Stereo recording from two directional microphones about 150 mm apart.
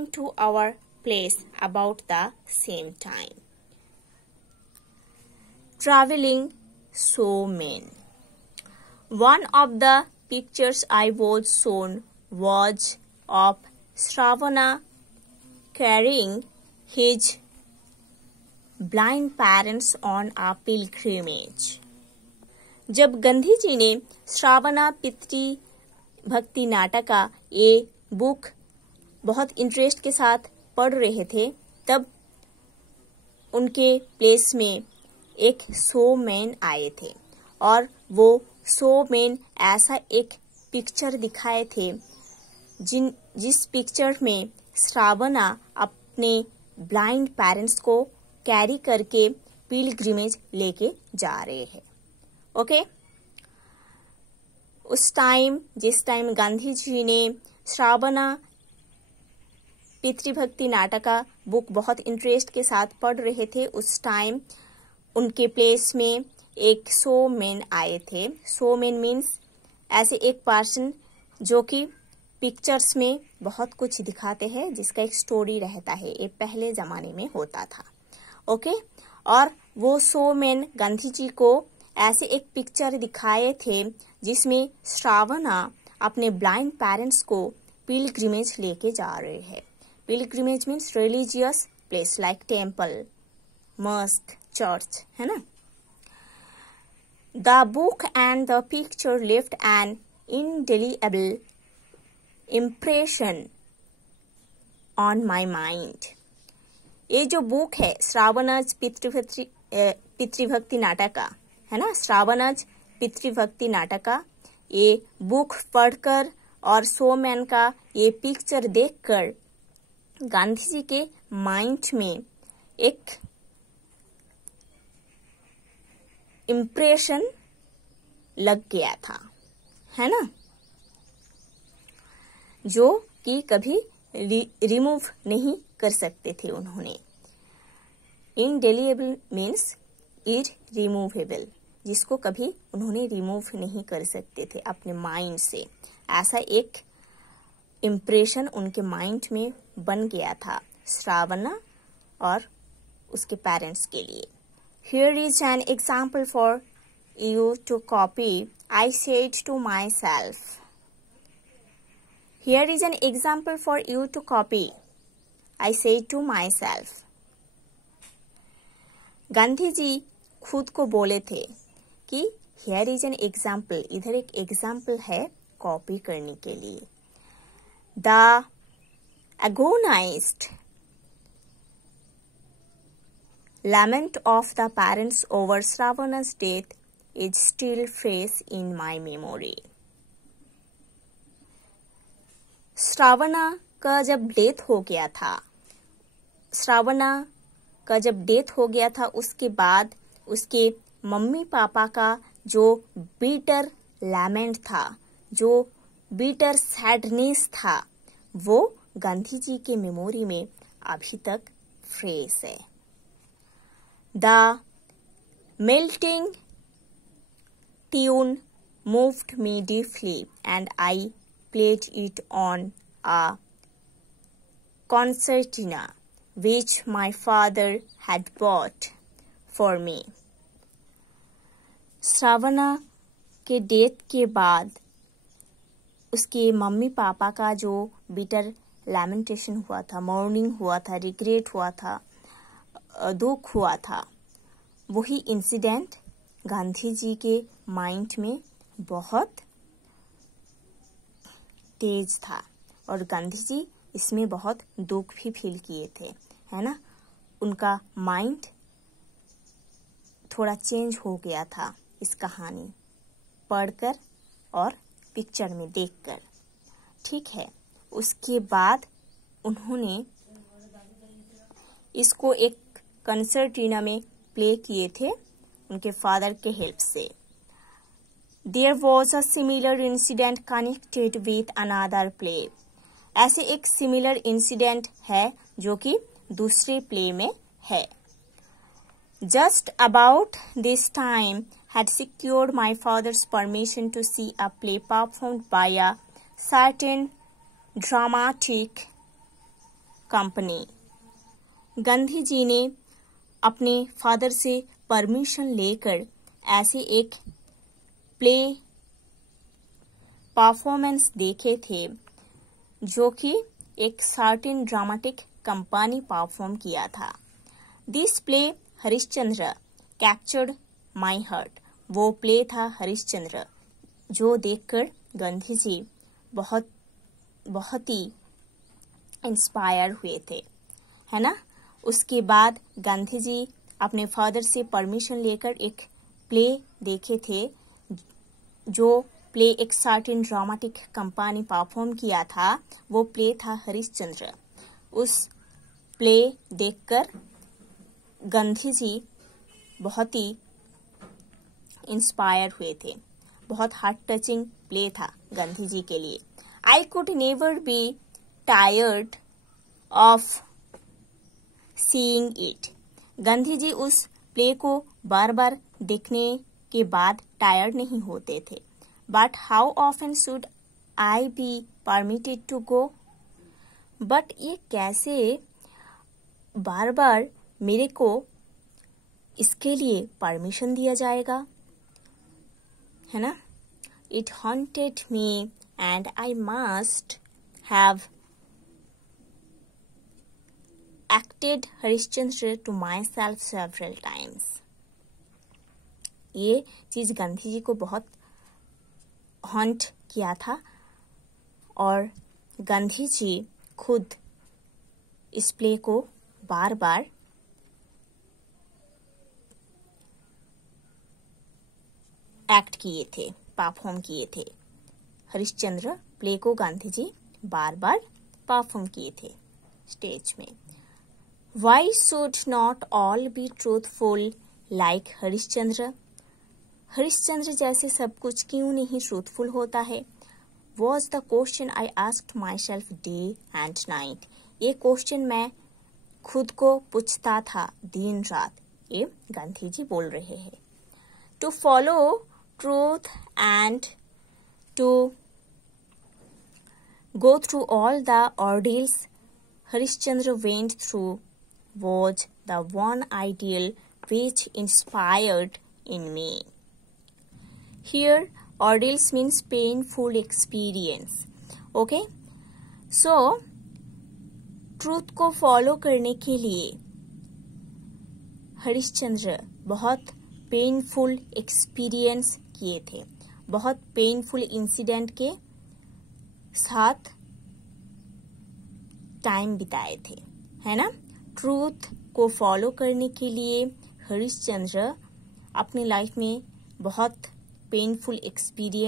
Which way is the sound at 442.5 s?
30° right (ahead or behind).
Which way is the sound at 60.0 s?
25° right (ahead or behind).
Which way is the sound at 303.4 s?
25° right (ahead or behind).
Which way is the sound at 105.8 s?
20° right (ahead or behind).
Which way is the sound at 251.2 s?
25° right (ahead or behind).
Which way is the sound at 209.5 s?
25° right (ahead or behind).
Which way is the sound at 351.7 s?
25° right (ahead or behind).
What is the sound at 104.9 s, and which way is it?
A woman's voice, 20° right (ahead or behind).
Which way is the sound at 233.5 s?
25° right (ahead or behind).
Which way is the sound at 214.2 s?
25° right (ahead or behind).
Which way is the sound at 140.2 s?
20° right (ahead or behind).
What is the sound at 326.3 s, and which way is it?
A woman's voice, 25° right (ahead or behind).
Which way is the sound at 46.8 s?
25° right (ahead or behind).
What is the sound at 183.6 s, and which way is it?
A woman's voice, 20° right (ahead or behind).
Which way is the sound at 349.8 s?
25° right (ahead or behind).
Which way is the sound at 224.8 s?
20° right (ahead or behind).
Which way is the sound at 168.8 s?
30° right (ahead or behind).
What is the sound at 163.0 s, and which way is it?
A woman's voice, 20° right (ahead or behind).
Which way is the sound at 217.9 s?
20° right (ahead or behind).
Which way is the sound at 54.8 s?
20° right (ahead or behind).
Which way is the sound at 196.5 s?
20° right (ahead or behind).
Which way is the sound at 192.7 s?
20° right (ahead or behind).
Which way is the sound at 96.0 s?
20° right (ahead or behind).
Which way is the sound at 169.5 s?
25° right (ahead or behind).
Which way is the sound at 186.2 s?
20° right (ahead or behind).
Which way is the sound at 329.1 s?
25° right (ahead or behind).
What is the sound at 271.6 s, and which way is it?
A woman's voice, 25° right (ahead or behind).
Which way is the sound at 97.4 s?
25° right (ahead or behind).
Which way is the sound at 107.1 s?
20° right (ahead or behind).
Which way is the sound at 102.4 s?
20° right (ahead or behind).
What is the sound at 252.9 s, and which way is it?
A woman's voice, 20° right (ahead or behind).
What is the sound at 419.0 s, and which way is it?
A woman's voice, 30° right (ahead or behind).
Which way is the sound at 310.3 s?
25° right (ahead or behind).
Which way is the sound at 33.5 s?
25° right (ahead or behind).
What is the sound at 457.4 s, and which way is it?
A woman's voice, 35° right (ahead or behind).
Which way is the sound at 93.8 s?
20° right (ahead or behind).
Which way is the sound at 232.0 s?
25° right (ahead or behind).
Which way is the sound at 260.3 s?
20° right (ahead or behind).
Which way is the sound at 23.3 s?
30° right (ahead or behind).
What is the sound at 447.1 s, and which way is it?
A woman's voice, 25° right (ahead or behind).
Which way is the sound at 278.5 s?
20° right (ahead or behind).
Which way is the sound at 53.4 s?
25° right (ahead or behind).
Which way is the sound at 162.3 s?
20° right (ahead or behind).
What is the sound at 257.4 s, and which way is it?
A woman's voice, 20° right (ahead or behind).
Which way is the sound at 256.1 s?
20° right (ahead or behind).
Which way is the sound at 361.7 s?
25° right (ahead or behind).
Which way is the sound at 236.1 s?
25° right (ahead or behind).